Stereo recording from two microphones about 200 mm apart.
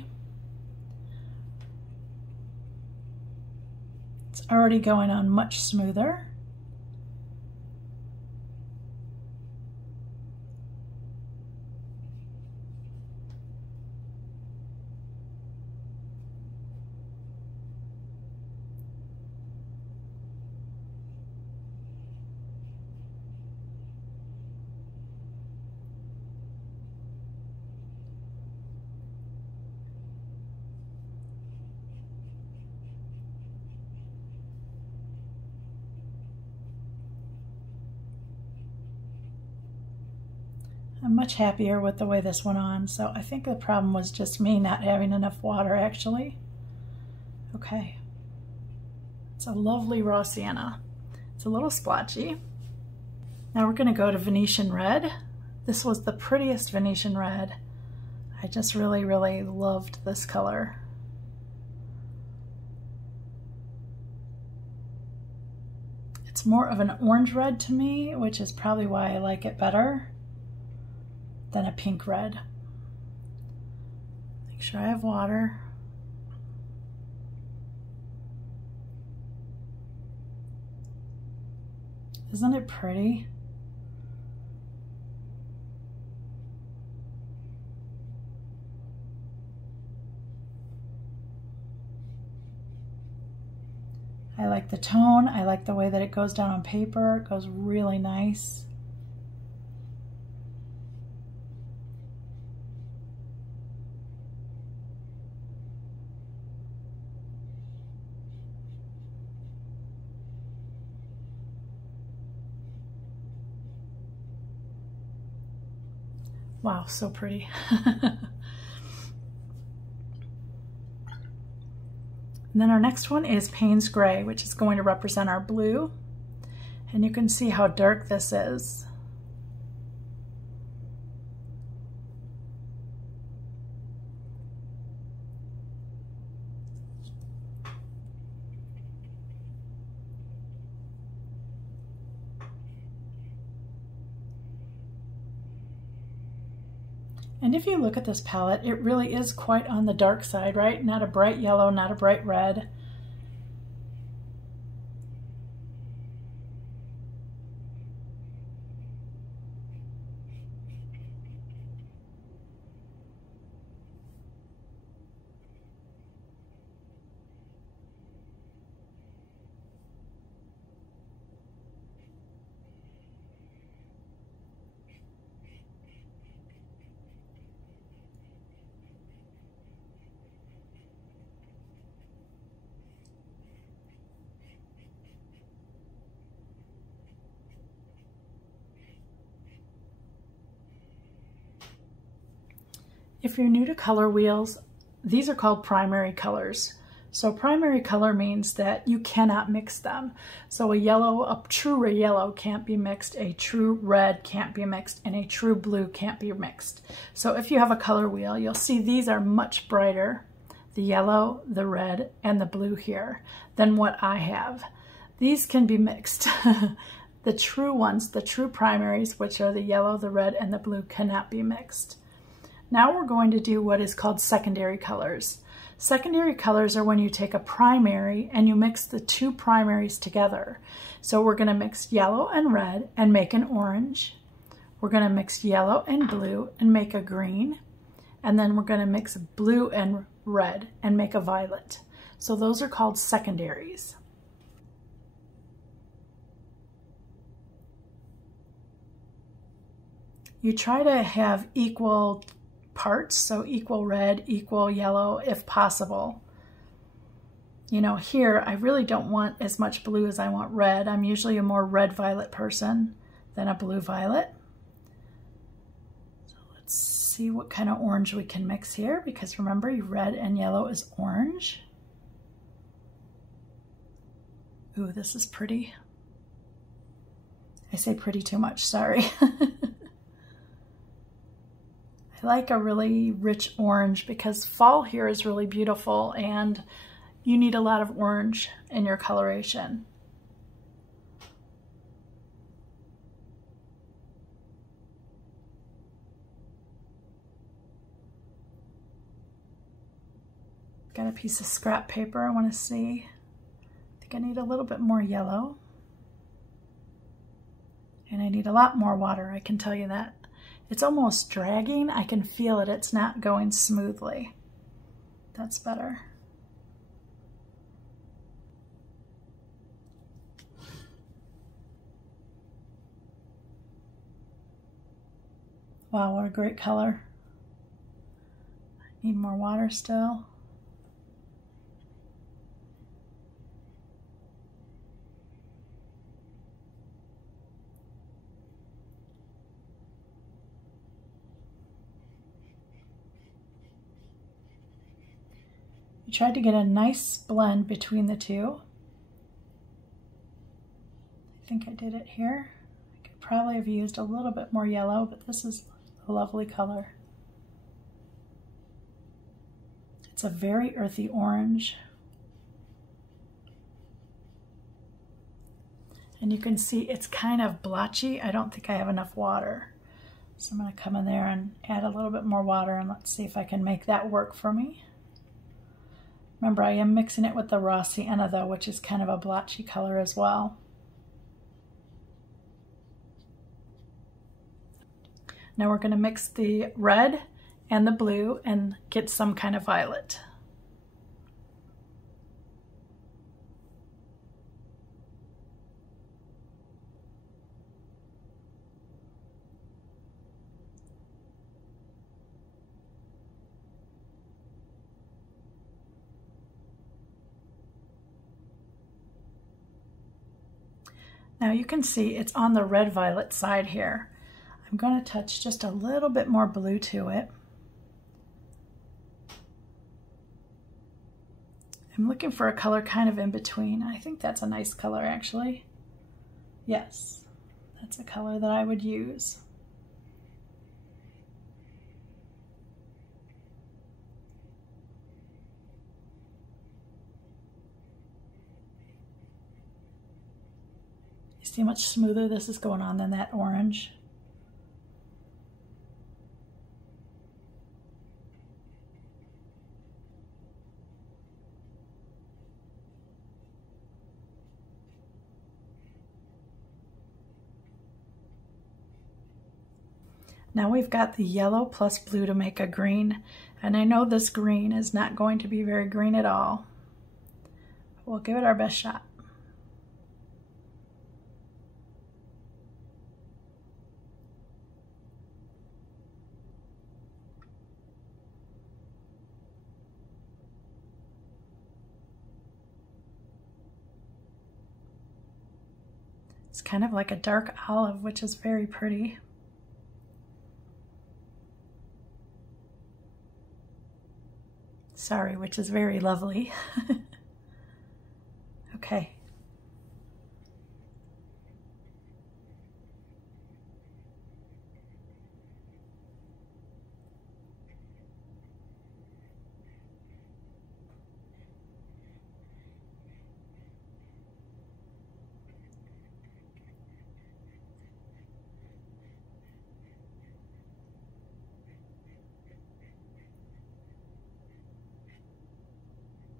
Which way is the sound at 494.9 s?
10° right (ahead or behind).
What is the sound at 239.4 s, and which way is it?
Speech, 15° right (ahead or behind).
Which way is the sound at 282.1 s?
15° right (ahead or behind).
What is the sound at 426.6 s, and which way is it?
Speech, 30° right (ahead or behind).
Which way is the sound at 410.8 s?
10° right (ahead or behind).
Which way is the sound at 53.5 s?
10° right (ahead or behind).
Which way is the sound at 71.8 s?
25° right (ahead or behind).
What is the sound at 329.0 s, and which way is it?
A woman's voice, 15° right (ahead or behind).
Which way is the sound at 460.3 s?
10° right (ahead or behind).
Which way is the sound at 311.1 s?
15° right (ahead or behind).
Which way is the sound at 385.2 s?
10° right (ahead or behind).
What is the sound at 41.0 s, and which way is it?
Speech, 30° right (ahead or behind).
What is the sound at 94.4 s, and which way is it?
Speech, 25° right (ahead or behind).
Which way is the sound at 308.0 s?
15° right (ahead or behind).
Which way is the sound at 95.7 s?
25° right (ahead or behind).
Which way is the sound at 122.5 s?
10° right (ahead or behind).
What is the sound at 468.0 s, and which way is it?
Speech, 10° right (ahead or behind).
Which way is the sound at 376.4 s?
25° right (ahead or behind).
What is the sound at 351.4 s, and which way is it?
Speech, 25° right (ahead or behind).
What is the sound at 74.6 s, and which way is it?
Speech, 15° right (ahead or behind).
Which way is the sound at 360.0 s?
25° right (ahead or behind).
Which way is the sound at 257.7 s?
15° right (ahead or behind).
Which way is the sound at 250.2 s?
15° right (ahead or behind).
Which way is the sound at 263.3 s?
15° right (ahead or behind).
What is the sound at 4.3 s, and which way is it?
Speech, 30° right (ahead or behind).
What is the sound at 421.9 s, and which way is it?
A woman's voice, 10° right (ahead or behind).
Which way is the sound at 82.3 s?
25° right (ahead or behind).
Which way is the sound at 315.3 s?
15° right (ahead or behind).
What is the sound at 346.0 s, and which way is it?
Speech, 25° right (ahead or behind).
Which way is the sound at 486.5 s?
10° right (ahead or behind).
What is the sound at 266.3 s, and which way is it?
Speech, 20° right (ahead or behind).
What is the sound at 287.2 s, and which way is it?
Speech, 10° right (ahead or behind).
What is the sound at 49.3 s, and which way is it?
Speech, 25° right (ahead or behind).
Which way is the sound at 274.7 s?
10° right (ahead or behind).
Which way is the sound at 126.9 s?
15° right (ahead or behind).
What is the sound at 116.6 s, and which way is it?
A woman's voice, 15° right (ahead or behind).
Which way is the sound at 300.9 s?
15° right (ahead or behind).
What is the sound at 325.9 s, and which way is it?
Speech, 25° right (ahead or behind).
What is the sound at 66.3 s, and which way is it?
Speech, 15° right (ahead or behind).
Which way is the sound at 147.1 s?
30° right (ahead or behind).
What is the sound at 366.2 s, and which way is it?
Speech, 20° right (ahead or behind).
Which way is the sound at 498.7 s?
10° right (ahead or behind).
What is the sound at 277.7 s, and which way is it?
Speech, 20° right (ahead or behind).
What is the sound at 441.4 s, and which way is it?
Speech, 25° right (ahead or behind).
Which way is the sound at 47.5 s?
30° right (ahead or behind).